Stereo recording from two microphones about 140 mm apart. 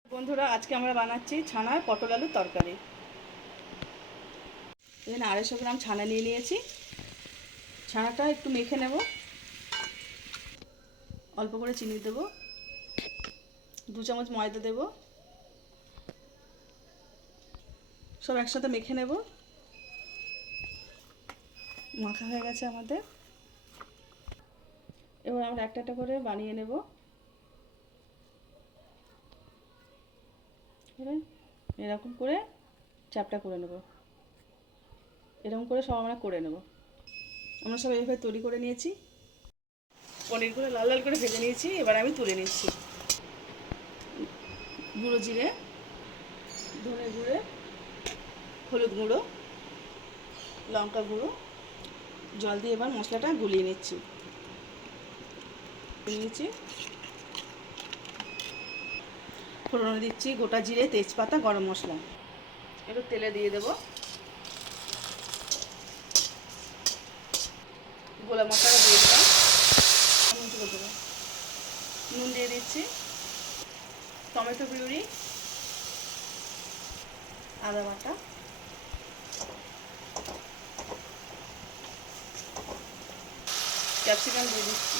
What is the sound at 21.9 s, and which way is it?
Speech, 50° right (ahead or behind).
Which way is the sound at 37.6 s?
75° right (ahead or behind).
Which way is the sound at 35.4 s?
50° right (ahead or behind).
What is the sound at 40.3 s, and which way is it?
Speech, 65° right (ahead or behind).